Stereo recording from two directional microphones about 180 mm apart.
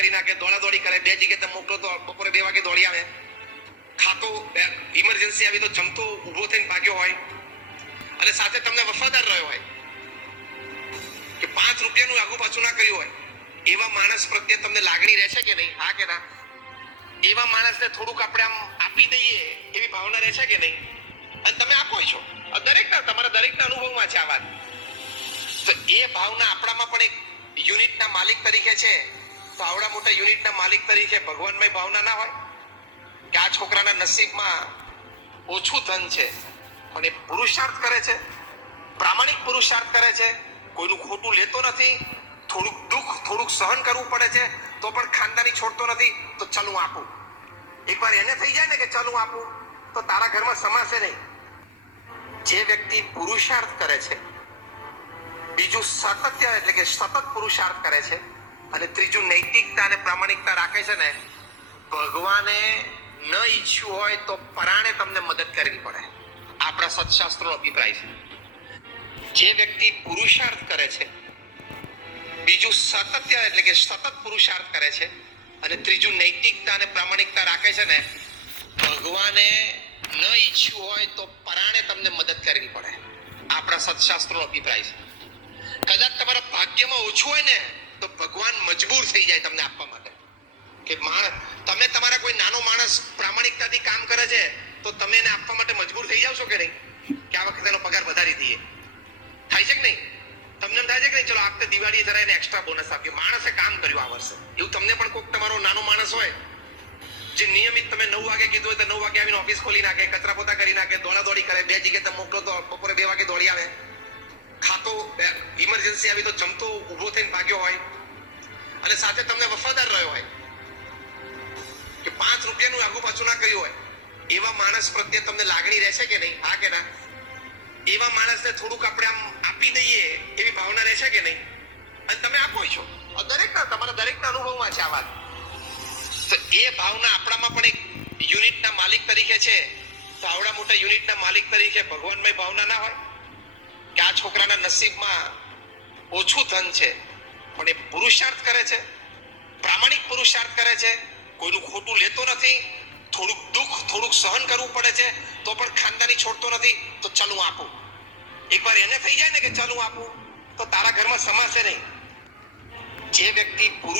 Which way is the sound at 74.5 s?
40° right (ahead or behind).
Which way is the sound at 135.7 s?
45° left (ahead or behind).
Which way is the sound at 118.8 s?
90° right.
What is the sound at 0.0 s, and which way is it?
A man's voice, 90° right.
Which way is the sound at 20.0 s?
40° left (ahead or behind).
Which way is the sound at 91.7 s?
65° right (ahead or behind).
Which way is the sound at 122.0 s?
90° right.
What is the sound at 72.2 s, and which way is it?
Music, 50° right (ahead or behind).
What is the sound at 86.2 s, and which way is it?
A man's voice, 60° right (ahead or behind).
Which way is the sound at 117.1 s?
90° right.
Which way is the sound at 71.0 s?
50° right (ahead or behind).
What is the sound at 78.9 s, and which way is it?
A man's voice, 35° right (ahead or behind).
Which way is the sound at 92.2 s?
45° right (ahead or behind).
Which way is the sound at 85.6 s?
35° right (ahead or behind).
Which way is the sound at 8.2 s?
90° right.